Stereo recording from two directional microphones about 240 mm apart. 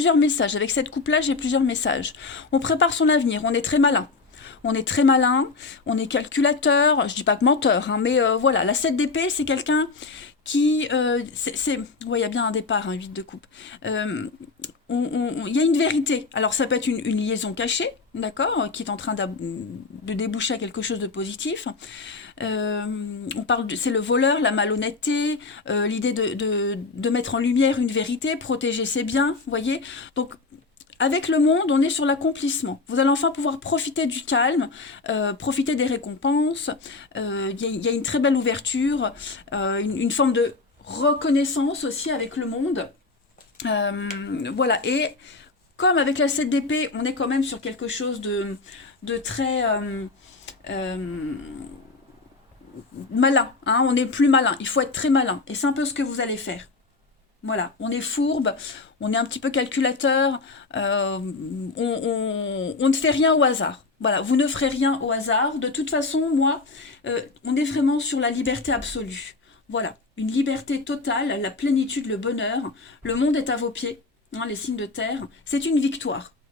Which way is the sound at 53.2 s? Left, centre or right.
Left.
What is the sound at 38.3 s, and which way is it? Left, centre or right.
Speech, left.